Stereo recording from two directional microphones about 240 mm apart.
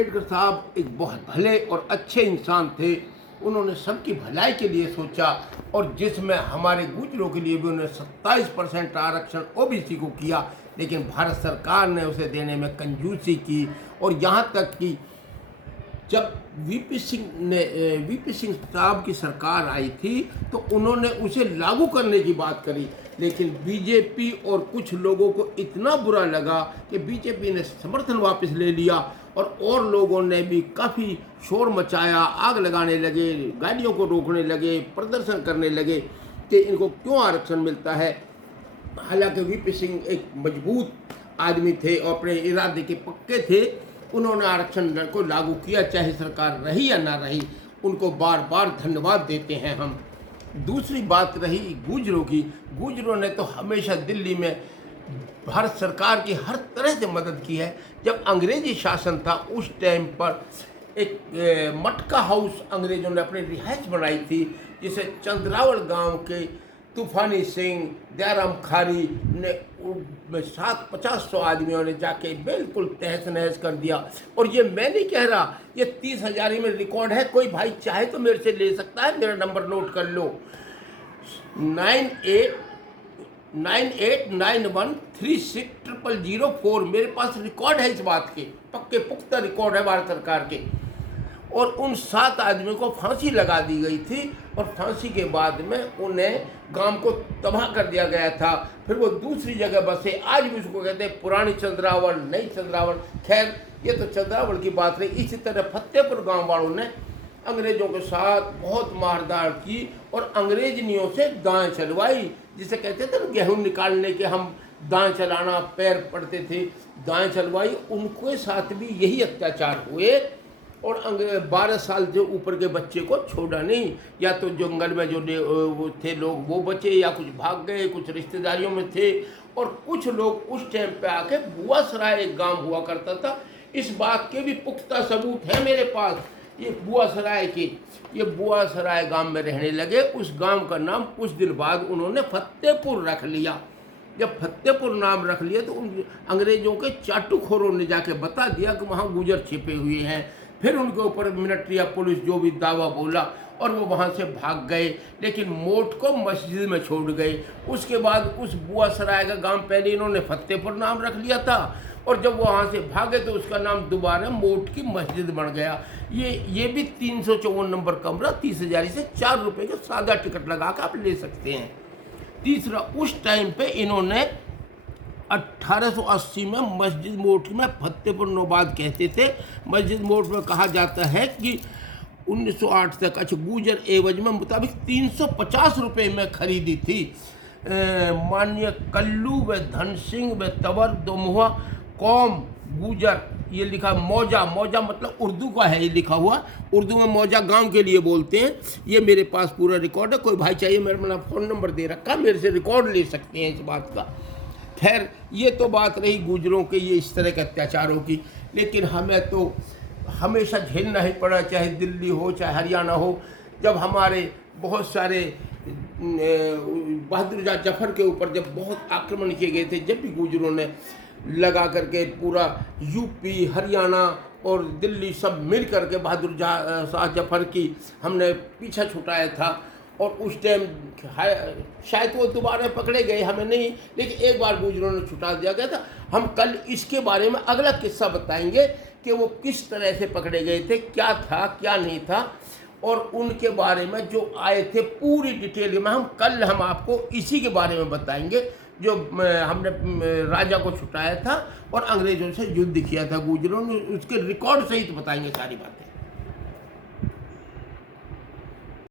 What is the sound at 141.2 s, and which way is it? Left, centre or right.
A man's voice, centre.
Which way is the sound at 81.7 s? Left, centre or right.
Centre.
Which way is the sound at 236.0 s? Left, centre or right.
Centre.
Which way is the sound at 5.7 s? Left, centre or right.
Centre.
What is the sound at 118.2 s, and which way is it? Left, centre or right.
A man's voice, centre.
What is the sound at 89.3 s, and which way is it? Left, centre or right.
A man's voice, centre.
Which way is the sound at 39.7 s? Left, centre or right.
Centre.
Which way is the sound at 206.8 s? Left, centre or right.
Centre.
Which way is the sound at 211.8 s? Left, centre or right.
Centre.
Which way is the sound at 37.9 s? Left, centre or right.
Centre.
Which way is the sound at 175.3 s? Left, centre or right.
Centre.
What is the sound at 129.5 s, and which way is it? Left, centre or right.
A man's voice, centre.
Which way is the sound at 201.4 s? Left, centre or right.
Centre.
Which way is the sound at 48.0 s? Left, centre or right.
Centre.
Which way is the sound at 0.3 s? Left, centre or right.
Centre.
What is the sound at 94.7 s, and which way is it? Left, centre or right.
A man's voice, centre.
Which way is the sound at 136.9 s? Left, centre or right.
Centre.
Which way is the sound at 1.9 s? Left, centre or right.
Centre.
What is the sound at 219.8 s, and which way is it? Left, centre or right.
A man's voice, centre.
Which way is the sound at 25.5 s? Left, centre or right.
Centre.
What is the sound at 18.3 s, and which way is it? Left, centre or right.
A man's voice, centre.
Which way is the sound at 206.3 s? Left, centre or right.
Centre.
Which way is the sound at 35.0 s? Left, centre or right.
Right.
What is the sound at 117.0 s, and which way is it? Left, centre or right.
A man's voice, centre.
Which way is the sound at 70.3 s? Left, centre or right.
Centre.